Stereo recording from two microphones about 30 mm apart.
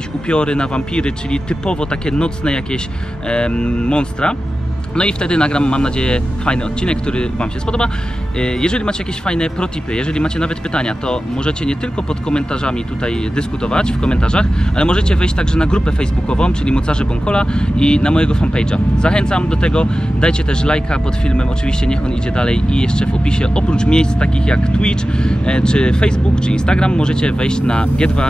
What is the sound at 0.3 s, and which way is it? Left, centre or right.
Speech, left.